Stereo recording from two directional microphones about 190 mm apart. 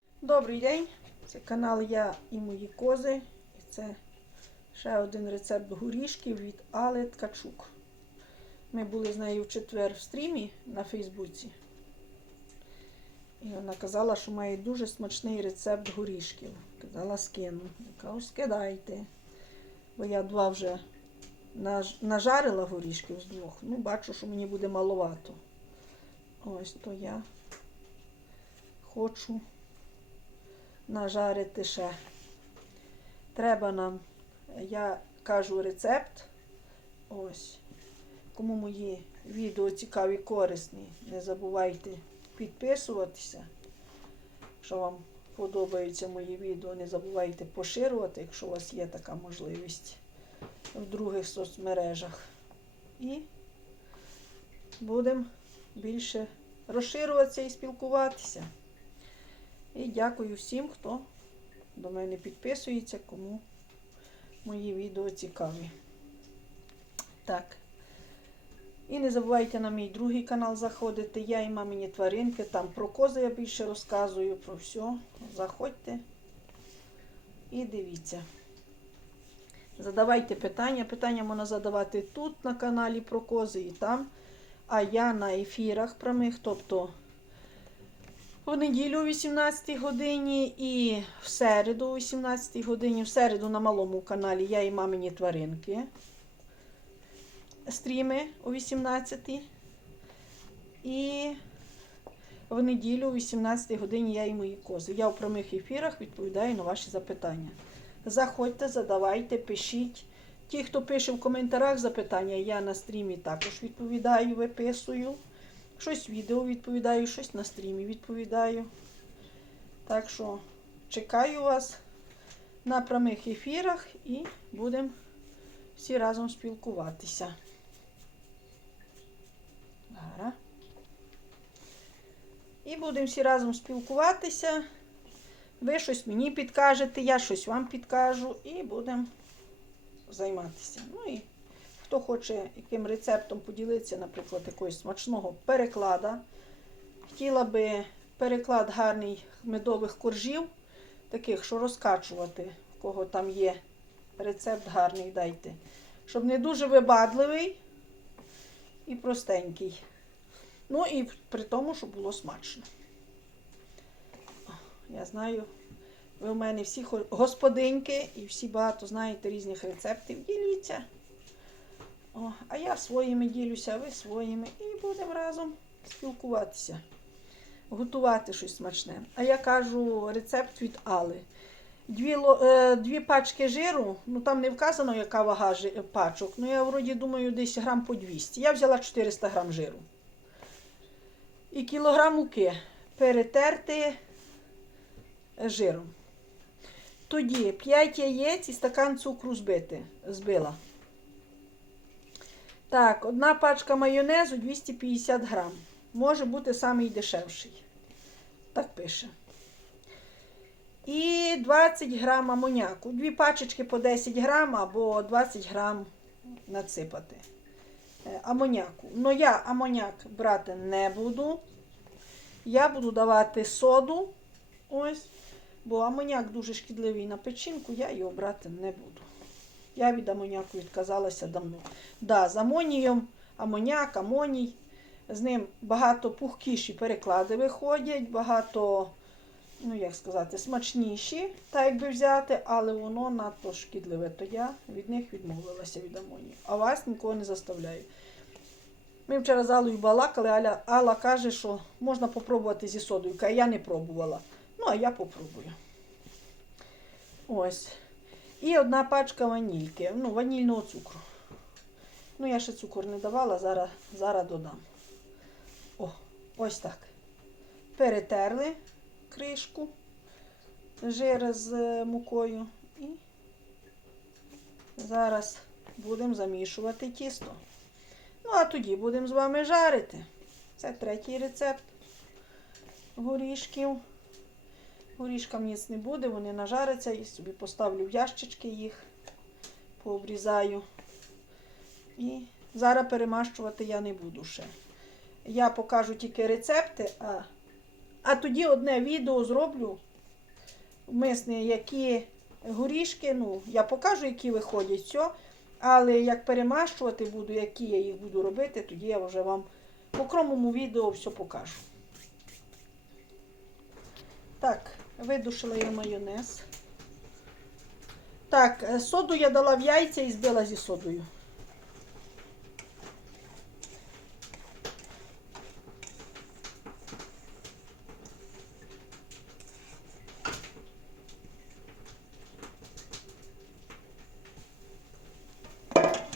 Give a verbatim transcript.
Добрий день! Це канал Я і мої кози. І це ще один рецепт горішків від Алли Ткачук. Ми були з нею в четвер в стрімі на Фейсбуці. І вона казала, що має дуже смачний рецепт горішків. Казала, скину. Я кажу, скидайте. Бо я два вже нажарила горішків з двох. Ну, бачу, що мені буде маловато. Ось, то я хочу нажарити ще. Треба нам, я кажу рецепт. Ось. Кому мої відео цікаві, корисні, не забувайте підписуватися. Якщо вам подобаються мої відео, не забувайте поширювати, якщо у вас є така можливість в других соцмережах. І будемо більше розширюватися і спілкуватися. І дякую всім, хто до мене підписується, кому мої відео цікаві. Так. І не забувайте на мій другий канал заходити. Я і мамині тваринки. Там про кози я більше розказую, про все. Заходьте і дивіться. Задавайте питання. Питання можна задавати тут на каналі про кози і там. А я на ефірах прямих, тобто в неділю о вісімнадцятій годині і в середу о вісімнадцятій годині. В середу на малому каналі Я і мамині тваринки. Стріми о вісімнадцятій. І в неділю о вісімнадцятій годині Я і мої кози. Я у прямих ефірах відповідаю на ваші запитання. Заходьте, задавайте, пишіть. Ті, хто пише в коментарях запитання, я на стрімі також відповідаю, виписую. Щось в відео відповідаю, щось на стрімі відповідаю. Так що чекаю вас на прямих ефірах і будемо всі разом спілкуватися. Ага. І будемо всі разом спілкуватися. Ви щось мені підкажете, я щось вам підкажу і будемо займатися. Ну і хто хоче яким рецептом поділитися, наприклад, якогось смачного переклада. Хотіла би переклад гарний медових коржів, таких, що розкачувати, в кого там є рецепт гарний, дайте. Щоб не дуже вибагливий і простенький. Ну і при тому, щоб було смачно. Я знаю, ви у мене всі господинки і всі багато знаєте різних рецептів. Діліться. О, а я своїми ділюся, а ви своїми. І будемо разом спілкуватися. Готувати щось смачне. А я кажу рецепт від Алли. Дві, е, дві пачки жиру, ну там не вказано, яка вага пачок, ну я вроді думаю десь грам по двісті. Я взяла чотириста грам жиру. І кілограм муки перетерти жиром. Тоді п'ять яєць і стакан цукру збити, збила. Так, одна пачка майонезу двісті п'ятдесят грам. Може бути самий дешевший. Так пише. І двадцять грам амоняку. Дві пачечки по десять грам або двадцять грам насипати. Амоняку. Но я амоняк брати не буду. Я буду давати соду. Ось. Бо амоняк дуже шкідливий на печінку, я його брати не буду. Я від амоняку відказалася давно. Да, з амонієм, амоняк, амоній. З ним багато пухкіші переклади виходять, багато, ну як сказати, смачніші, так якби взяти, але воно надто шкідливе, то я від них відмовилася від амонію. А вас нікого не заставляю. Ми вчора з Аллою балакали, Алла, Алла каже, що можна попробувати зі содою, а я не пробувала. Ну, а я попробую. Ось. І одна пачка ванільки, ну, ванільного цукру. Ну, я ще цукор не давала, зараз, зараз додам. О, ось так. Перетерли кришку жир з мукою. І зараз будемо замішувати тісто. Ну, а тоді будемо з вами жарити. Це третій рецепт горішків. Горішкам ніц не буде, вони нажаряться і собі поставлю в ящички їх, пообрізаю. І зараз перемащувати я не буду ще. Я покажу тільки рецепти, а, а тоді одне відео зроблю вмисне, які горішки, ну, я покажу, які виходять, все. Але як перемащувати буду, які я їх буду робити, тоді я вже вам в окремому відео все покажу. Так, видушила я майонез. Так, соду я дала в яйця і збила зі содою.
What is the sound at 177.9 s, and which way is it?
Speech, 5° left (ahead or behind).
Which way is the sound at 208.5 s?
10° left (ahead or behind).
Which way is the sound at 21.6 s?
10° left (ahead or behind).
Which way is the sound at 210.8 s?
5° left (ahead or behind).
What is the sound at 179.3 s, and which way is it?
Speech, 10° left (ahead or behind).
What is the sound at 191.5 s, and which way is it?
Speech, 5° left (ahead or behind).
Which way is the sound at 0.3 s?
15° left (ahead or behind).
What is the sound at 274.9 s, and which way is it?
Speech, centre (ahead or behind).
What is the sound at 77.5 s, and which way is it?
A woman's voice, 5° left (ahead or behind).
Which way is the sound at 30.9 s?
10° left (ahead or behind).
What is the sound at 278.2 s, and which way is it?
Speech, 5° left (ahead or behind).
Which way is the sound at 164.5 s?
Centre (ahead or behind).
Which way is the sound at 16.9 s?
10° left (ahead or behind).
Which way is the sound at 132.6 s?
Centre (ahead or behind).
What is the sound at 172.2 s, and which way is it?
Speech, centre (ahead or behind).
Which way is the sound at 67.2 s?
10° left (ahead or behind).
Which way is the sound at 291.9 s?
Centre (ahead or behind).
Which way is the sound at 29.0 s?
5° left (ahead or behind).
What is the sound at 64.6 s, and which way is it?
Speech, centre (ahead or behind).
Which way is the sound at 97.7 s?
Centre (ahead or behind).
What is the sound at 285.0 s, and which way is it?
Speech, 5° left (ahead or behind).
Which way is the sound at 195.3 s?
5° left (ahead or behind).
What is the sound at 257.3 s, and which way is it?
Speech, 10° left (ahead or behind).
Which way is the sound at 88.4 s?
5° left (ahead or behind).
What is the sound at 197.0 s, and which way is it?
Speech, 5° left (ahead or behind).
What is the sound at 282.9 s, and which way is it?
Speech, 5° left (ahead or behind).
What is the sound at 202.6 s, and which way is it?
Speech, 10° left (ahead or behind).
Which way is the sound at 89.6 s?
5° left (ahead or behind).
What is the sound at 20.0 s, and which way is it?
Speech, 15° left (ahead or behind).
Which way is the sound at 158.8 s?
5° left (ahead or behind).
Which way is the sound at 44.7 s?
15° left (ahead or behind).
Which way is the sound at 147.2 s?
Centre (ahead or behind).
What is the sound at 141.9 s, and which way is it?
Speech, centre (ahead or behind).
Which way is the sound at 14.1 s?
15° left (ahead or behind).